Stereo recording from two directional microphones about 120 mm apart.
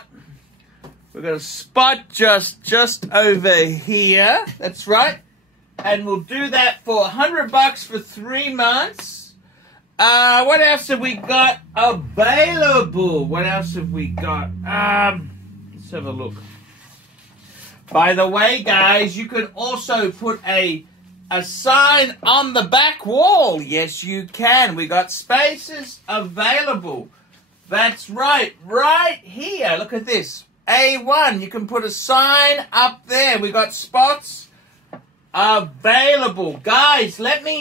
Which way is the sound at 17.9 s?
15° left (ahead or behind).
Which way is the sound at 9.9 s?
35° left (ahead or behind).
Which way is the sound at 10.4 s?
20° left (ahead or behind).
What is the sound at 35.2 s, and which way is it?
A woman's voice, 20° left (ahead or behind).